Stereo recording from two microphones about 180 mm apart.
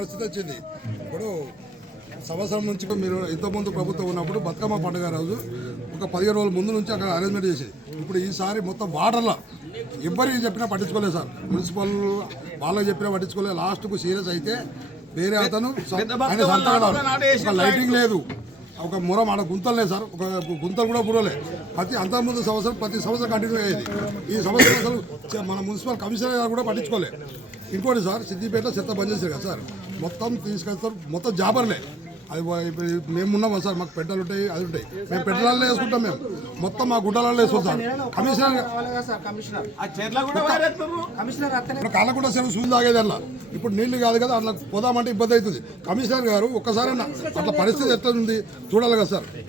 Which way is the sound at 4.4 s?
30° right (ahead or behind).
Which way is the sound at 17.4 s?
10° right (ahead or behind).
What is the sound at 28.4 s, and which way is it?
Speech, 10° right (ahead or behind).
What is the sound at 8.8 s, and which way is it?
A man's voice, 5° right (ahead or behind).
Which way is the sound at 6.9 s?
30° right (ahead or behind).